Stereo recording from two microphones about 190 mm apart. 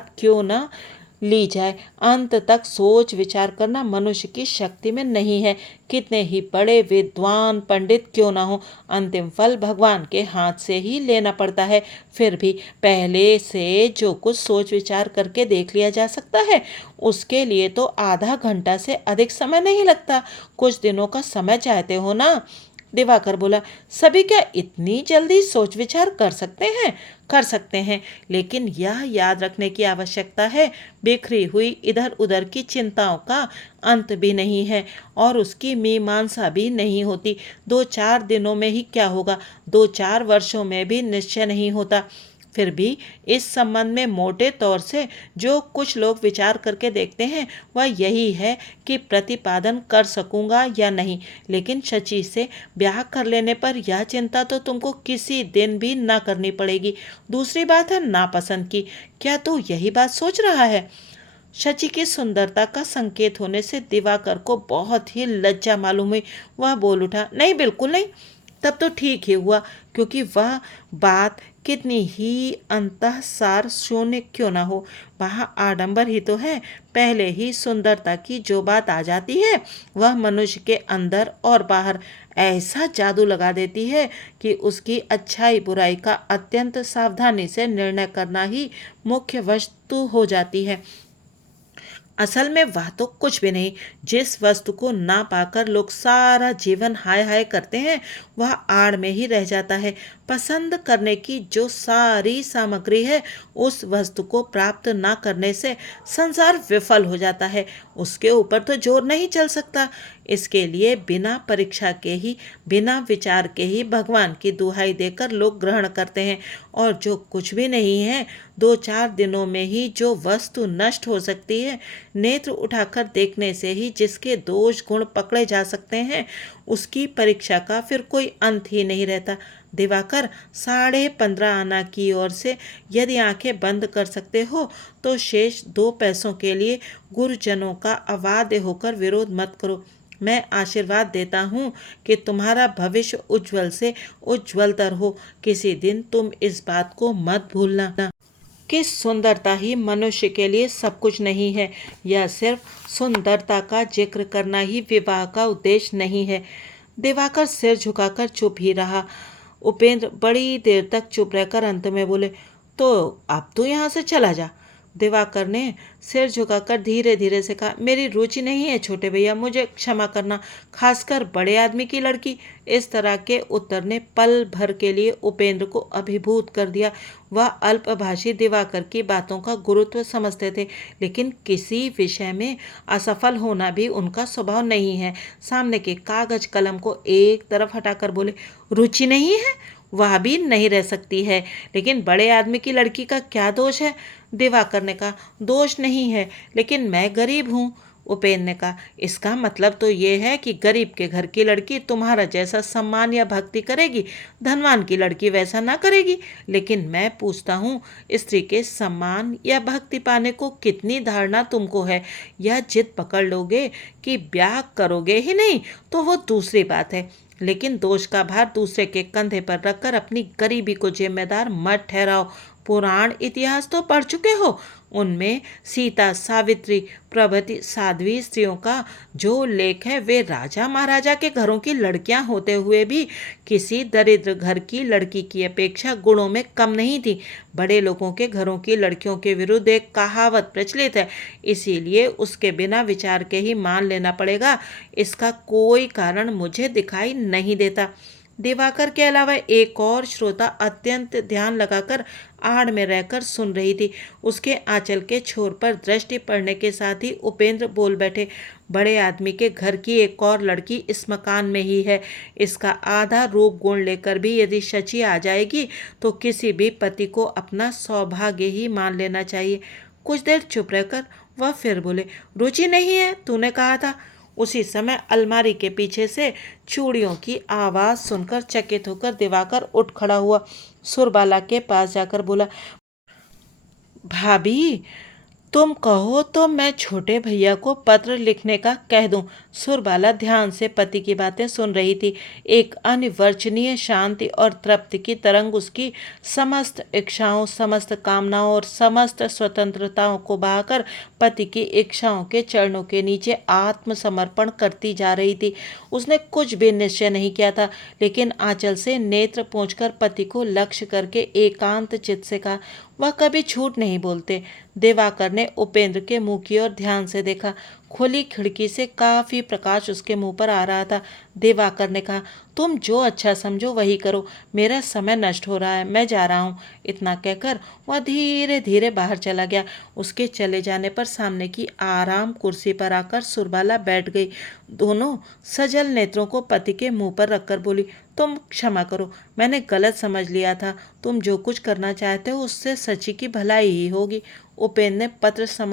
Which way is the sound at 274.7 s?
65° left (ahead or behind).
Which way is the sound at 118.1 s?
35° left (ahead or behind).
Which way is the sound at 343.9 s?
35° left (ahead or behind).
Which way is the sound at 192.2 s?
30° left (ahead or behind).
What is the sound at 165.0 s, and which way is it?
A man's voice, 55° left (ahead or behind).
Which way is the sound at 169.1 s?
30° left (ahead or behind).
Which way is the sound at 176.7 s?
30° left (ahead or behind).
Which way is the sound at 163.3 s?
55° left (ahead or behind).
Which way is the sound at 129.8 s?
40° left (ahead or behind).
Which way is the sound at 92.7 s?
35° left (ahead or behind).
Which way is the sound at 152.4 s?
50° left (ahead or behind).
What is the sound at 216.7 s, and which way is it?
Speech, 35° left (ahead or behind).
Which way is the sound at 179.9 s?
30° left (ahead or behind).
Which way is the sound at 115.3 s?
40° left (ahead or behind).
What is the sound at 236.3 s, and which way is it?
Speech, 40° left (ahead or behind).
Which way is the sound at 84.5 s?
35° left (ahead or behind).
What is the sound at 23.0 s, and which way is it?
A woman's voice, 25° left (ahead or behind).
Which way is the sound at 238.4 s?
40° left (ahead or behind).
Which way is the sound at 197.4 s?
60° left (ahead or behind).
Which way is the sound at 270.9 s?
40° left (ahead or behind).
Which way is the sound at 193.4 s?
50° left (ahead or behind).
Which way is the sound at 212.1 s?
35° left (ahead or behind).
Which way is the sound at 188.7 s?
50° left (ahead or behind).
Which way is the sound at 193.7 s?
30° left (ahead or behind).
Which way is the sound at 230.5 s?
35° left (ahead or behind).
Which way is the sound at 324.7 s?
25° left (ahead or behind).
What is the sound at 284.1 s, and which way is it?
Speech, 30° left (ahead or behind).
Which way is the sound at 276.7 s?
65° left (ahead or behind).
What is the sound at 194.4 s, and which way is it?
Speech, 55° left (ahead or behind).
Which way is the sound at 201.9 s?
60° left (ahead or behind).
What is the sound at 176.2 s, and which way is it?
A man's voice, 50° left (ahead or behind).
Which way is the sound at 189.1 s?
30° left (ahead or behind).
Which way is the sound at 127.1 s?
40° left (ahead or behind).